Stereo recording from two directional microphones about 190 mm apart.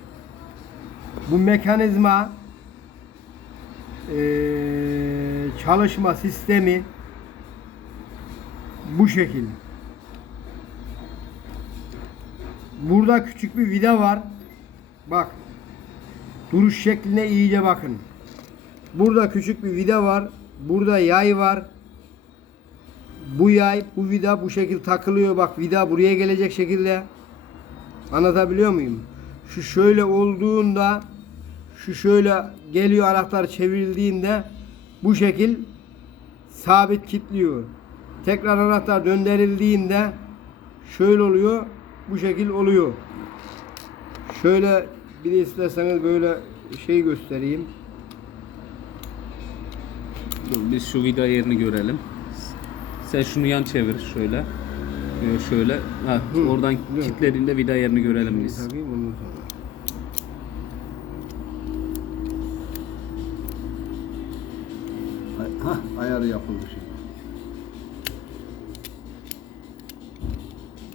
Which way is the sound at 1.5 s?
55° right (ahead or behind).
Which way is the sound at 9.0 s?
55° right (ahead or behind).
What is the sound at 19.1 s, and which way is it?
A man's voice, 40° right (ahead or behind).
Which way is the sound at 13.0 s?
50° right (ahead or behind).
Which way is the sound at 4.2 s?
50° right (ahead or behind).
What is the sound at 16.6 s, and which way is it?
Speech, 55° right (ahead or behind).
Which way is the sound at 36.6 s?
45° right (ahead or behind).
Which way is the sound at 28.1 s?
40° right (ahead or behind).